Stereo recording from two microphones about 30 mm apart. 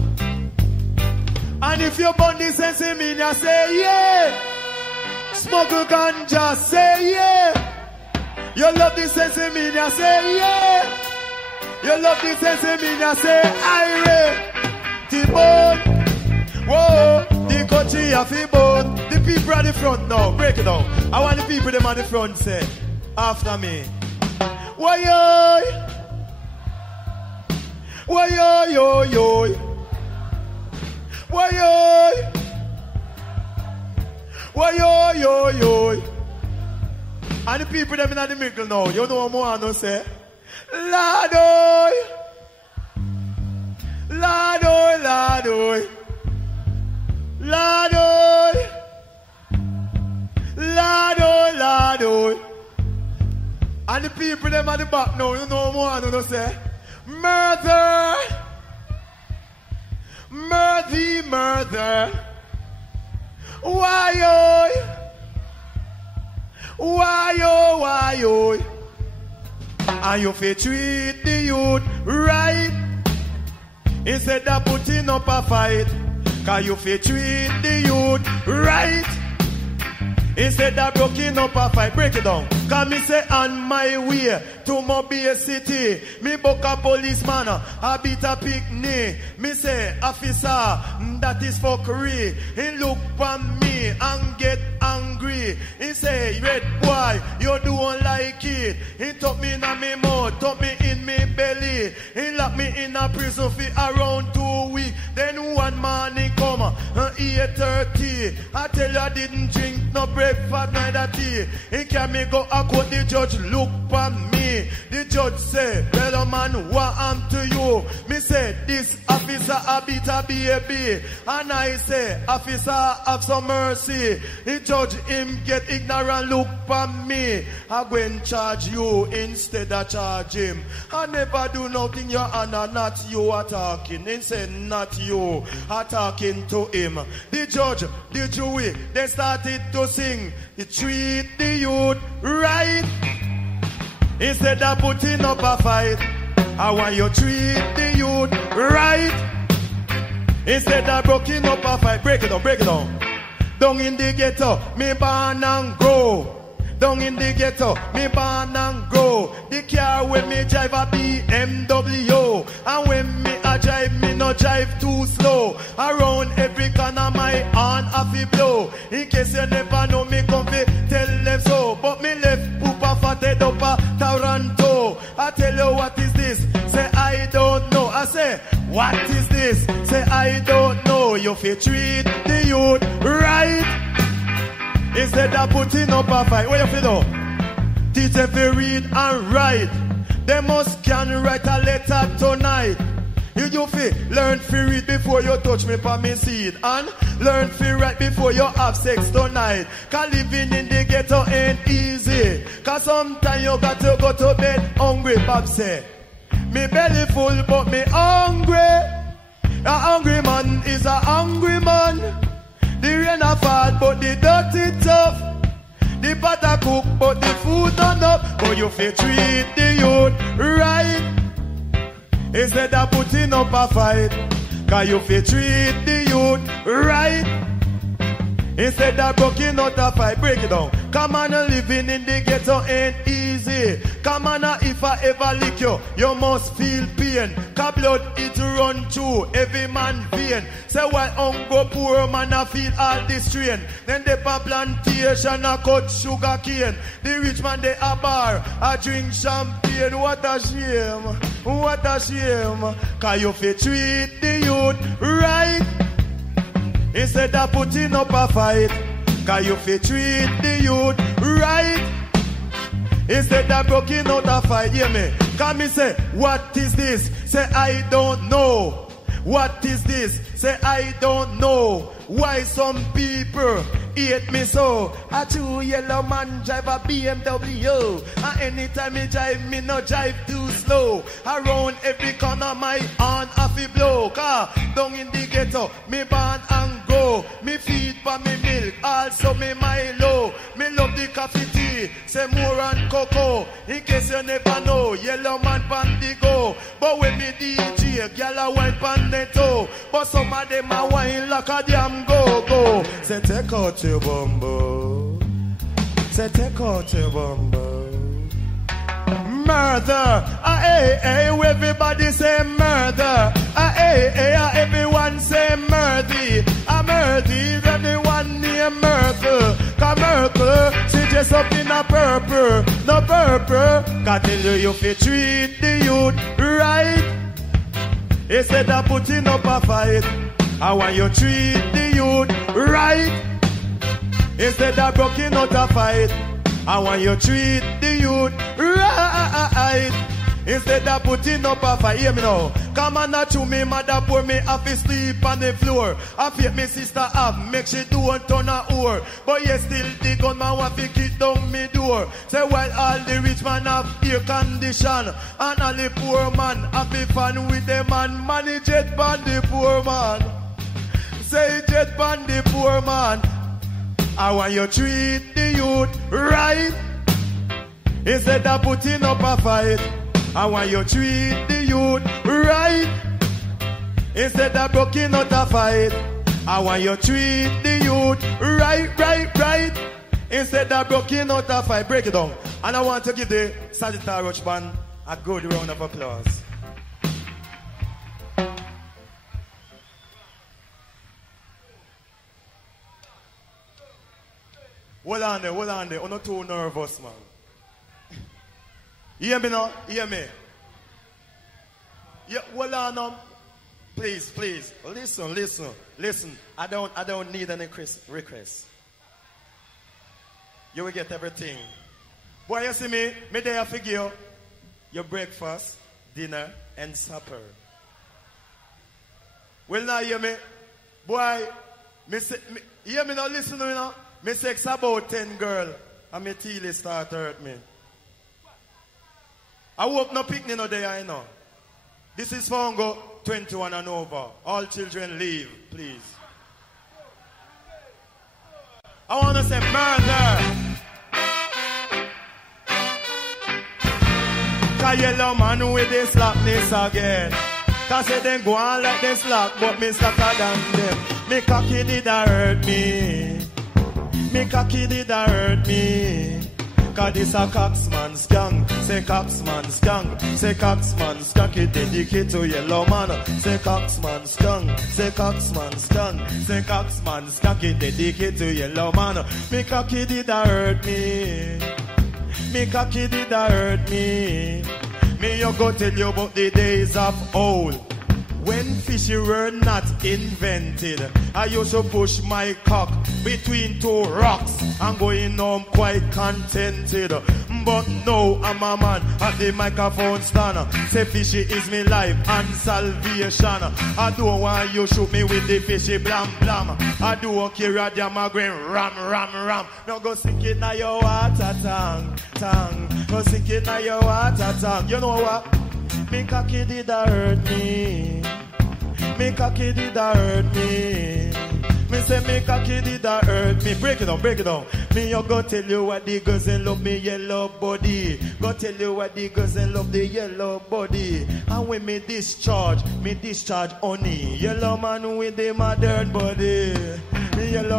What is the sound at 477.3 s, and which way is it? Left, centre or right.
Music, left.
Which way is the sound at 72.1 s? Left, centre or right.
Left.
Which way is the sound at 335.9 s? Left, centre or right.
Left.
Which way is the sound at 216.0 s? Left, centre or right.
Left.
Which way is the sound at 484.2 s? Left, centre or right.
Left.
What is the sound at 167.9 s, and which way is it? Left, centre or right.
Music, left.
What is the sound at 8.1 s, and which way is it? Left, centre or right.
Music, left.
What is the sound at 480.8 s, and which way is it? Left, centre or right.
Music, left.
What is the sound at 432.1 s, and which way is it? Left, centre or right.
A man's voice, left.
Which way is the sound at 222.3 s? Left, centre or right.
Left.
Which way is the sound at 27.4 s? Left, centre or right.
Left.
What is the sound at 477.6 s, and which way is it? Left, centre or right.
Speech, left.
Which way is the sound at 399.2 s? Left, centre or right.
Left.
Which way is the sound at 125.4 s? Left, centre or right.
Left.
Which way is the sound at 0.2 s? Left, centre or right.
Left.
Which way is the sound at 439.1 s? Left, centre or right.
Left.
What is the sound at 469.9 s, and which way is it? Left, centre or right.
Music, left.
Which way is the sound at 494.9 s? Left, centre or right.
Left.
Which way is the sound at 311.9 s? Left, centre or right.
Left.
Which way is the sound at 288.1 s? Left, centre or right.
Left.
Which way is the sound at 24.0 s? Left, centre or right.
Left.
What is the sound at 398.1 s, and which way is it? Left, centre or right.
Music, left.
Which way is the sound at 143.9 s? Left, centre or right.
Left.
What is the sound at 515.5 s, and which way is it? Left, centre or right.
Music, left.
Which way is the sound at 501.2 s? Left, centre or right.
Left.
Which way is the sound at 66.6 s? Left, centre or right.
Left.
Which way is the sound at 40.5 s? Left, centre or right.
Left.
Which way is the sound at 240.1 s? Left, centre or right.
Left.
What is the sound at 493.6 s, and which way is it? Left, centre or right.
Music, left.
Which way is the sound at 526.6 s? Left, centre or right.
Left.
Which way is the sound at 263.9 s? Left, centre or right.
Left.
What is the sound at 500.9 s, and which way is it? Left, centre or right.
Music, left.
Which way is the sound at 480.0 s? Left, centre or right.
Left.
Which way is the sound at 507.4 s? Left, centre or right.
Left.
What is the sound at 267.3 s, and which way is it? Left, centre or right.
Music, left.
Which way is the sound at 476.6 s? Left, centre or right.
Left.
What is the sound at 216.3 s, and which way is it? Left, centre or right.
Music, left.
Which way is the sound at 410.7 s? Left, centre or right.
Left.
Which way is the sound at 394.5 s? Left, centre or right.
Left.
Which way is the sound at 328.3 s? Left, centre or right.
Left.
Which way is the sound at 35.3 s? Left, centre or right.
Left.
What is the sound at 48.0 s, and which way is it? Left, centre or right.
Music, left.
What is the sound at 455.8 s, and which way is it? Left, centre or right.
Music, left.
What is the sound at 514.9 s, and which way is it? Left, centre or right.
Music, left.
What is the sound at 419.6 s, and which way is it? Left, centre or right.
A man's voice, left.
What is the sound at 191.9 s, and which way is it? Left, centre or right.
Music, left.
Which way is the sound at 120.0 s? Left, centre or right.
Left.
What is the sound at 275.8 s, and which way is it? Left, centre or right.
Music, left.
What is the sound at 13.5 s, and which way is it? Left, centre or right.
Music, left.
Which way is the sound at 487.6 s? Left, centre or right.
Left.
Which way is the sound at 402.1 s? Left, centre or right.
Left.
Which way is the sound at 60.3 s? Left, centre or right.
Left.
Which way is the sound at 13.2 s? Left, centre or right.
Left.